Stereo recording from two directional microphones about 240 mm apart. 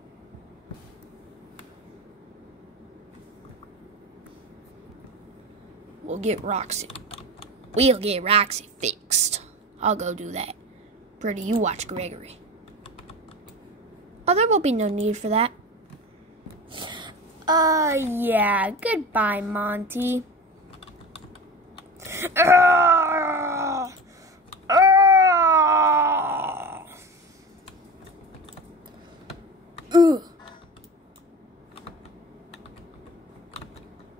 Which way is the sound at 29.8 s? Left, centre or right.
Centre.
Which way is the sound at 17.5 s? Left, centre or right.
Centre.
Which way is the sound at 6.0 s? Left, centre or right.
Right.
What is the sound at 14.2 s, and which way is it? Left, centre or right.
A woman's voice, right.